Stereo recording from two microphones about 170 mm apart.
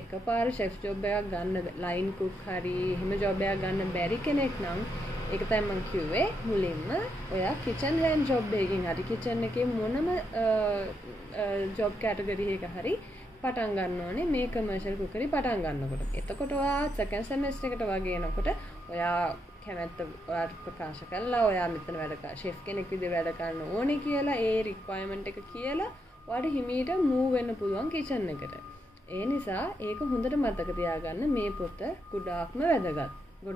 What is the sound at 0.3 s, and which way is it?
A woman's voice, 10° left (ahead or behind).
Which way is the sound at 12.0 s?
10° left (ahead or behind).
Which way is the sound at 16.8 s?
10° left (ahead or behind).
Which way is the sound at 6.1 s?
10° left (ahead or behind).